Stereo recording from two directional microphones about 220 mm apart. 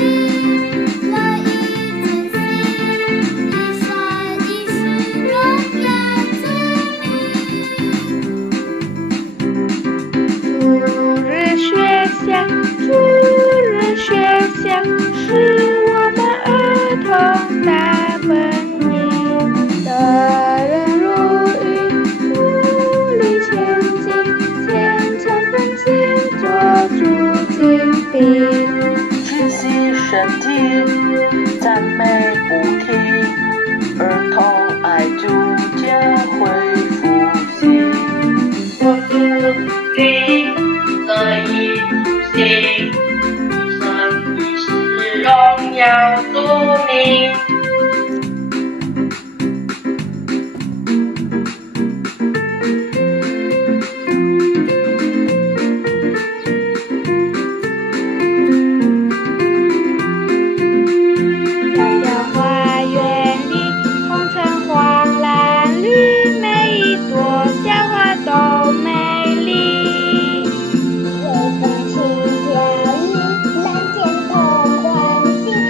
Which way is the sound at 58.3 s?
50° left (ahead or behind).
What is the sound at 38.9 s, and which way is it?
Music, centre (ahead or behind).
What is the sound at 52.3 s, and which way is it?
Keyboard, 50° left (ahead or behind).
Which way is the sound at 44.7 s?
Centre (ahead or behind).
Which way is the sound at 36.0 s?
50° left (ahead or behind).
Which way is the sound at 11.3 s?
Centre (ahead or behind).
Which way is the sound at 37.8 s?
50° left (ahead or behind).